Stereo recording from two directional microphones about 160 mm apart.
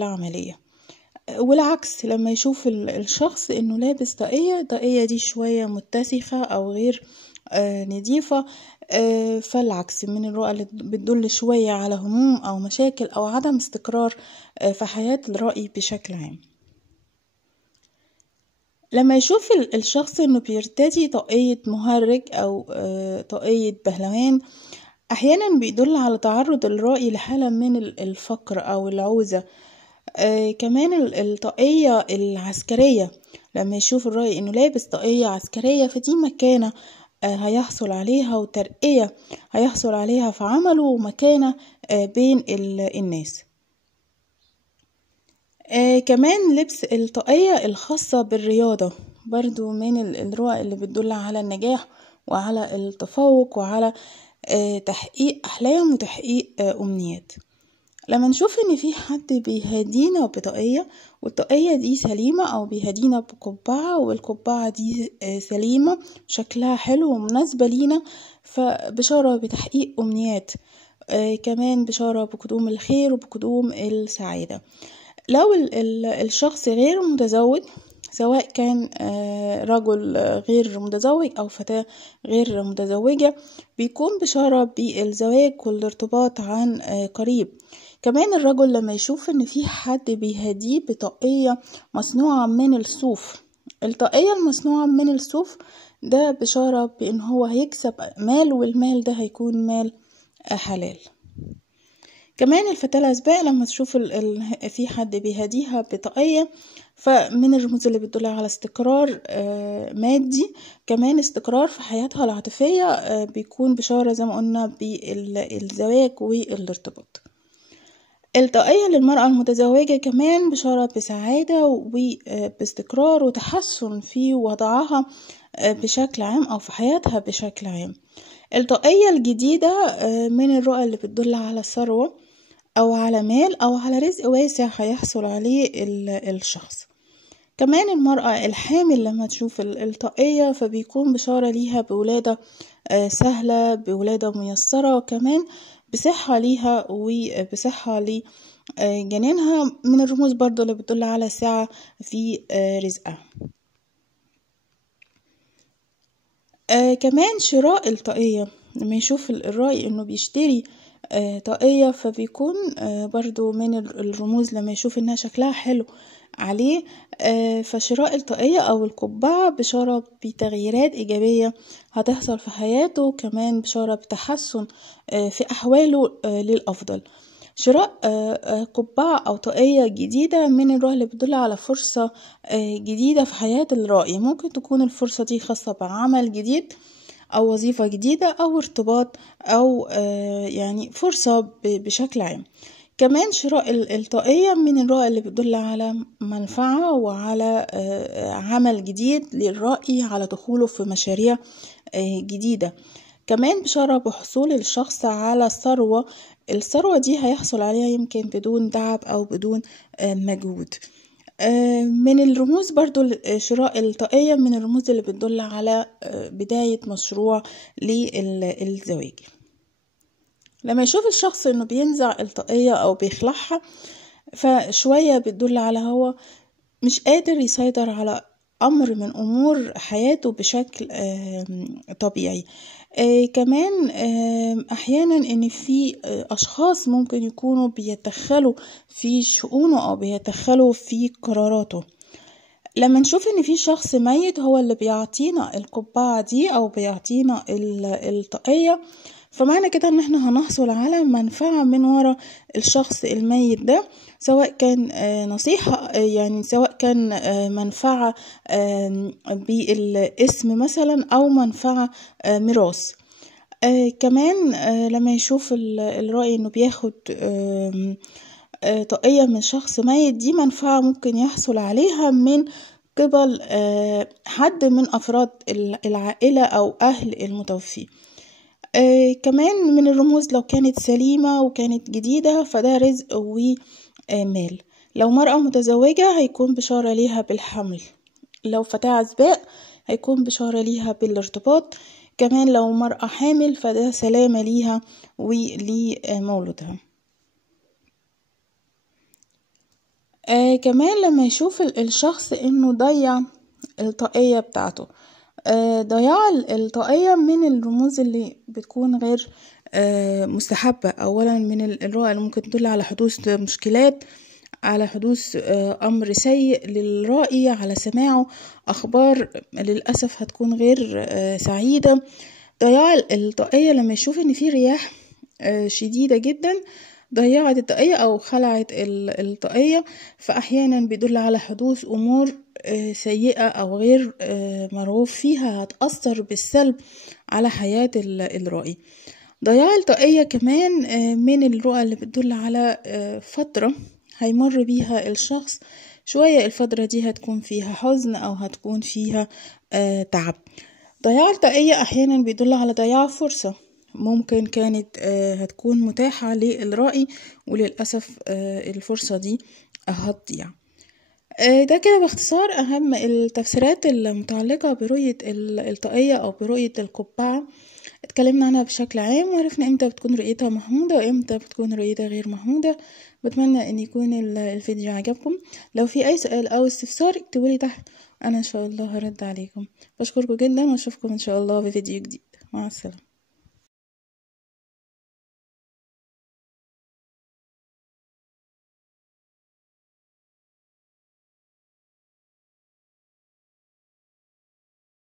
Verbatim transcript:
العملية. والعكس لما يشوف الشخص انه لابس طاقية، الطاقية دي شوية متسخة او غير آه نظيفة، آه فالعكس من الرؤى اللي بتدل شوية على هموم او مشاكل او عدم استقرار آه في حياة الرأي بشكل عام. لما يشوف الشخص انه بيرتدي طاقية مهرج او آه طاقية بهلوان، احيانا بيدل على تعرض الرأي لحالة من الفقر او العوزة. آه كمان الطاقية العسكرية، لما يشوف الرأي انه لابس طاقية عسكرية، فدي مكانة آه هيحصل عليها وترقية هيحصل عليها في عمله ومكانة آه بين الناس. آه كمان لبس الطاقية الخاصة بالرياضة برضو من الرؤى اللي بتدل على النجاح وعلى التفوق وعلى آه تحقيق أحلام وتحقيق آه أمنيات. لما نشوف ان في حد بيهدينا بطاقية والطاقية دي سليمة، او بيهدينا بقبعة والقبعة دي سليمة شكلها حلو ومناسبة لينا، فبشارة بتحقيق امنيات، آه كمان بشارة بقدوم الخير وبقدوم السعادة. لو ال ال الشخص غير متزوج، سواء كان آه رجل غير متزوج او فتاة غير متزوجة، بيكون بشارة بالزواج والارتباط عن آه قريب. كمان الرجل لما يشوف ان في حد بيهديه بطاقية مصنوعة من الصوف، الطاقية المصنوعة من الصوف ده بشارة بان هو هيكسب مال، والمال ده هيكون مال حلال. كمان الفتاة الأسباء لما تشوف ال ال في حد بيهديها بطاقية، فمن الرموز اللي بتدل على استقرار آه مادي، كمان استقرار في حياتها العاطفية، آه بيكون بشارة زي ما قلنا بالزواج والارتباط. الطاقية للمرأة المتزوجة كمان بشارة بسعادة وباستقرار وتحسن في وضعها بشكل عام أو في حياتها بشكل عام. الطاقية الجديدة من الرؤى اللي بتدل على ثروة أو على مال أو على رزق واسع هيحصل عليه الشخص. كمان المرأة الحامل لما تشوف الطاقية فبيكون بشارة ليها بولادة سهلة، بولادة ميسرة، وكمان بصحة ليها وبصحة لجنينها، من الرموز برضو اللي بتدل على سعة في رزقها. كمان شراء الطاقية، لما يشوف الرأي انه بيشتري طاقية فبيكون برضو من الرموز لما يشوف انها شكلها حلو عليه، فشراء الطاقية او القبعة بشارة بتغييرات ايجابية هتحصل في حياته، كمان بشارة بتحسن في احواله للافضل. شراء قبعة او طاقية جديدة من الرؤى اللي بتدل على فرصة جديدة في حياة الرائي، ممكن تكون الفرصة دي خاصة بعمل جديد او وظيفة جديدة او ارتباط او يعني فرصة بشكل عام. كمان شراء الطاقية من الرؤى اللي بتدل على منفعة وعلى عمل جديد للرائي، على دخوله في مشاريع جديدة. كمان بشارة بحصول الشخص على ثروة، الثروة دي هيحصل عليها يمكن بدون تعب أو بدون مجهود. من الرموز برضو شراء الطاقية من الرموز اللي بتدل على بداية مشروع للزواج. لما يشوف الشخص انه بينزع الطاقية او بيخلعها فشوية بتدل على هو مش قادر يسيطر على امر من امور حياته بشكل طبيعي. كمان احيانا ان في اشخاص ممكن يكونوا بيتدخلوا في شؤونه او بيتدخلوا في قراراته. لما نشوف ان في شخص ميت هو اللي بيعطينا القبعة دي او بيعطينا الطاقية، فمعنى كده ان احنا هنحصل على منفعة من وراء الشخص الميت ده، سواء كان نصيحة يعني سواء كان منفعة بالاسم مثلا او منفعة ميراث. كمان لما يشوف الرأي انه بياخد طاقية من شخص ميت، دي منفعة ممكن يحصل عليها من قبل حد من افراد العائلة او اهل المتوفي. آه كمان من الرموز لو كانت سليمة وكانت جديدة فده رزق ومال. لو مرأة متزوجة هيكون بشارة ليها بالحمل، لو فتاة عزباء هيكون بشارة ليها بالارتباط، كمان لو مرأة حامل فده سلامة ليها ولمولودها. آه كمان لما يشوف الشخص انه ضيع الطاقية بتاعته، ضياع الطاقية من الرموز اللي بتكون غير مستحبة. اولا من الرؤى اللي ممكن تدل على حدوث مشكلات، على حدوث امر سيء للرائي، على سماعه اخبار للأسف هتكون غير سعيدة. ضياع الطاقية لما يشوف ان في رياح شديدة جدا ضيعت الطاقية او خلعت الطاقية، فاحيانا بيدل على حدوث امور سيئة او غير مرغوب فيها هتأثر بالسلب على حياة الرائي. ضياع الطاقية كمان من الرؤى اللي بتدل على فترة هيمر بيها الشخص، شوية الفترة دي هتكون فيها حزن او هتكون فيها تعب. ضياع الطاقية احيانا بيدل على ضياع فرصة ممكن كانت هتكون متاحة للرائي، وللأسف الفرصة دي هتضيع. ده كده باختصار أهم التفسيرات المتعلقة برؤية الطاقية أو برؤية القبعة. اتكلمنا عنها بشكل عام وعرفنا امتى بتكون رؤيتها محمودة وامتى بتكون رؤيتها غير محمودة. بتمنى ان يكون الفيديو عجبكم. لو في اي سؤال او استفسار اكتبولي تحت، انا ان شاء الله هرد عليكم. بشكركم جدا واشوفكم ان شاء الله في فيديو جديد. مع السلامة.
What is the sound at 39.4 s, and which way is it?
Speech, 40° left (ahead or behind).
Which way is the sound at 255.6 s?
45° left (ahead or behind).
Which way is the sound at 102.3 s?
45° left (ahead or behind).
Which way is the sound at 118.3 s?
40° left (ahead or behind).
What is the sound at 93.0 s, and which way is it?
Speech, 35° left (ahead or behind).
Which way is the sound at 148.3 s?
30° left (ahead or behind).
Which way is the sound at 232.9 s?
45° left (ahead or behind).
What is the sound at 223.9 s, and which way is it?
Speech, 40° left (ahead or behind).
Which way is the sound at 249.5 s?
50° left (ahead or behind).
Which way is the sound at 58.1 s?
30° left (ahead or behind).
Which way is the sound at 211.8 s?
35° left (ahead or behind).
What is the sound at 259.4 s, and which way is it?
Speech, 45° left (ahead or behind).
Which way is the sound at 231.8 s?
45° left (ahead or behind).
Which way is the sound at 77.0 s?
25° left (ahead or behind).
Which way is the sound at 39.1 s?
30° left (ahead or behind).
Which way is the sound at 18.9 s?
40° left (ahead or behind).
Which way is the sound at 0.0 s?
40° left (ahead or behind).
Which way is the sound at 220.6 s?
35° left (ahead or behind).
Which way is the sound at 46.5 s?
45° left (ahead or behind).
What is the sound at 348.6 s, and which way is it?
Speech, 45° left (ahead or behind).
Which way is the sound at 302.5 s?
15° left (ahead or behind).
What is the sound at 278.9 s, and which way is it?
Speech, 45° left (ahead or behind).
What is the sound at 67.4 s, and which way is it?
Speech, 30° left (ahead or behind).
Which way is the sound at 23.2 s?
40° left (ahead or behind).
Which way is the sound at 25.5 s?
40° left (ahead or behind).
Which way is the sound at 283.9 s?
45° left (ahead or behind).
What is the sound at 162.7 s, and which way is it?
Speech, 35° left (ahead or behind).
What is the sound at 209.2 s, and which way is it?
Speech, 55° left (ahead or behind).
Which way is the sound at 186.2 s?
45° left (ahead or behind).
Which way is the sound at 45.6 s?
50° left (ahead or behind).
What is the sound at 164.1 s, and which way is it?
Speech, 40° left (ahead or behind).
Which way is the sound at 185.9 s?
25° left (ahead or behind).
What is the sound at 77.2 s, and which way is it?
Speech, 40° left (ahead or behind).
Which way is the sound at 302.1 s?
30° left (ahead or behind).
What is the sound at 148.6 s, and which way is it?
Speech, 40° left (ahead or behind).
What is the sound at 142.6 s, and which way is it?
Speech, 40° left (ahead or behind).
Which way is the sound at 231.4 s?
30° left (ahead or behind).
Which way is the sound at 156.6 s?
40° left (ahead or behind).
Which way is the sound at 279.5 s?
30° left (ahead or behind).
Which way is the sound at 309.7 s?
80° left.